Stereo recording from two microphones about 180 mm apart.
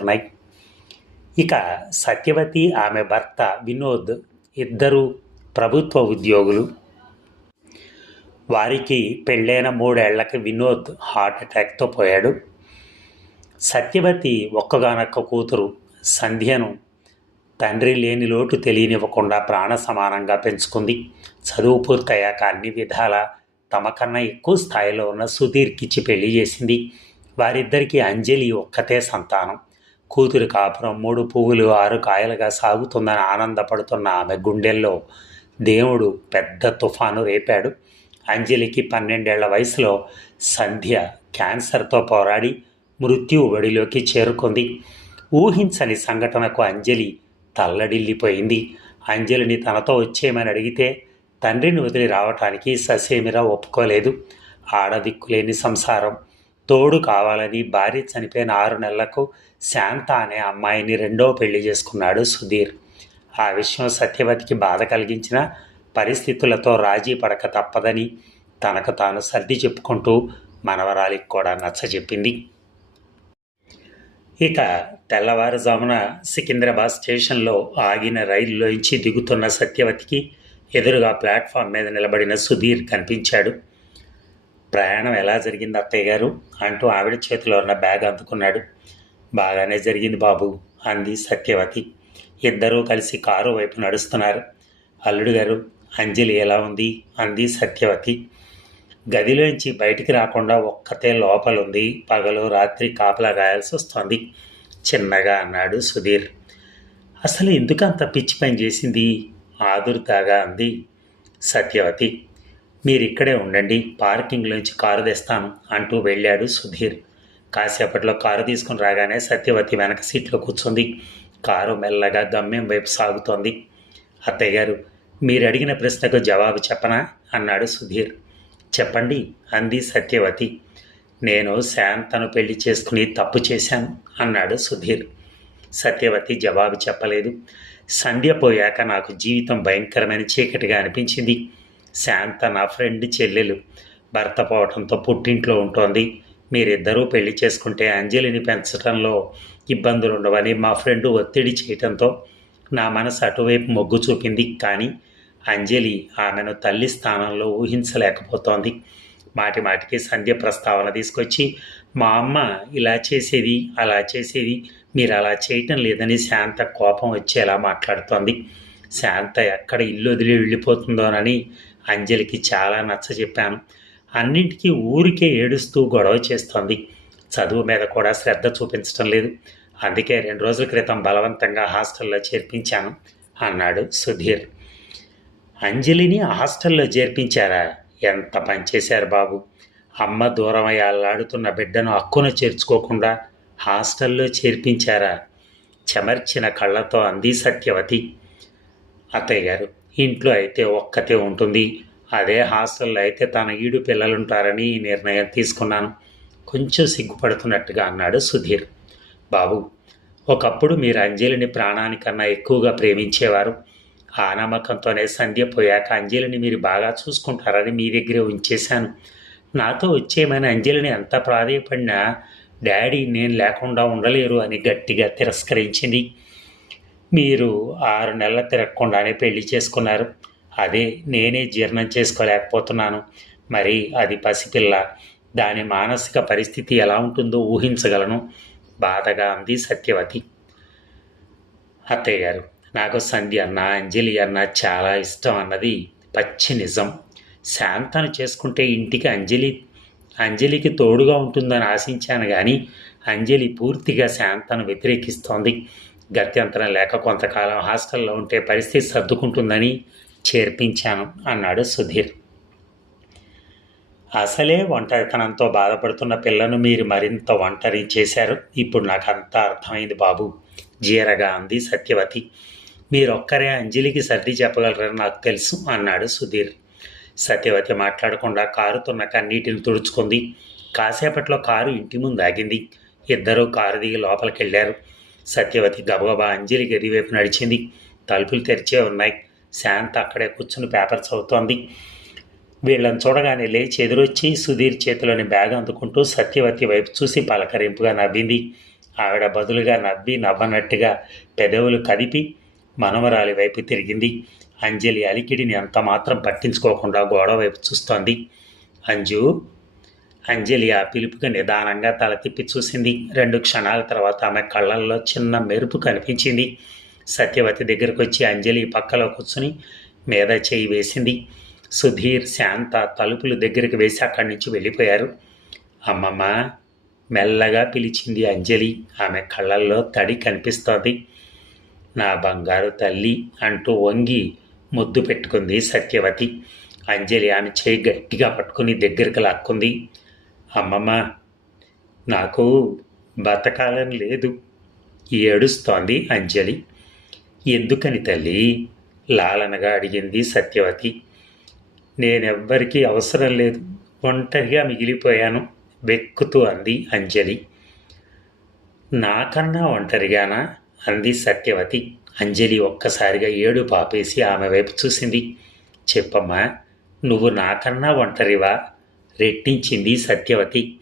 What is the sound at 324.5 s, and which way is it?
Speech, 60° left (ahead or behind).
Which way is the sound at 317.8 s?
55° left (ahead or behind).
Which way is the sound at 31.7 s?
35° left (ahead or behind).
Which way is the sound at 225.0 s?
45° left (ahead or behind).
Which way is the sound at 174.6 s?
45° left (ahead or behind).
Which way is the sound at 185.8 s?
40° left (ahead or behind).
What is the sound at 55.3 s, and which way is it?
Speech, 40° left (ahead or behind).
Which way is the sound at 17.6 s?
45° left (ahead or behind).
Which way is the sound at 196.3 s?
45° left (ahead or behind).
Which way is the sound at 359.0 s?
50° left (ahead or behind).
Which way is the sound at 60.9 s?
Centre (ahead or behind).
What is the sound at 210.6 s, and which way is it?
Speech, 45° left (ahead or behind).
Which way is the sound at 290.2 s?
45° left (ahead or behind).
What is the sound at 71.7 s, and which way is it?
Speech, centre (ahead or behind).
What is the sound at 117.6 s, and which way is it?
Speech, 55° left (ahead or behind).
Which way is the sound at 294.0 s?
Centre (ahead or behind).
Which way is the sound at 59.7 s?
40° left (ahead or behind).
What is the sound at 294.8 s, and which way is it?
Speech, 45° left (ahead or behind).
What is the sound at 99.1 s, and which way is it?
Speech, 45° left (ahead or behind).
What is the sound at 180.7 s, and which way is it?
Speech, 55° left (ahead or behind).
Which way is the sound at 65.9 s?
40° left (ahead or behind).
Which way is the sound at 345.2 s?
50° left (ahead or behind).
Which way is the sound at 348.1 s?
50° left (ahead or behind).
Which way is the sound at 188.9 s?
40° left (ahead or behind).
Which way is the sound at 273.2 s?
75° left (ahead or behind).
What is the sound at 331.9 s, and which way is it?
Speech, 50° left (ahead or behind).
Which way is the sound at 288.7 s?
55° left (ahead or behind).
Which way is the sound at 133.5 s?
50° left (ahead or behind).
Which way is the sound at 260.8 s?
45° left (ahead or behind).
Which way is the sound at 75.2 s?
50° left (ahead or behind).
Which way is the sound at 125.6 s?
50° left (ahead or behind).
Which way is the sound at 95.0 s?
45° left (ahead or behind).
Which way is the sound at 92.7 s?
45° left (ahead or behind).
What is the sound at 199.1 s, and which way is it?
Speech, 45° left (ahead or behind).